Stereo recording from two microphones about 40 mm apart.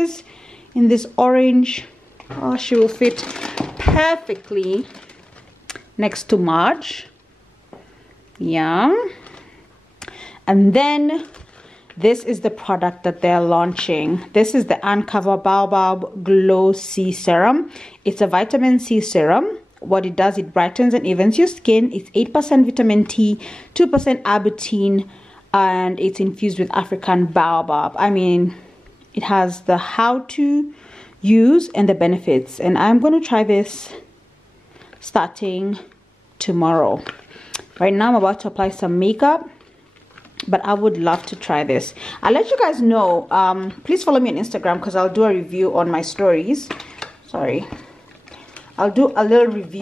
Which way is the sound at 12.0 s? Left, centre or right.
Centre.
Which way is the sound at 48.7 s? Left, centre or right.
Left.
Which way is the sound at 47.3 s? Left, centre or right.
Centre.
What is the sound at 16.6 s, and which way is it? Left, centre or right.
Speech, centre.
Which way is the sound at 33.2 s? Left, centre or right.
Left.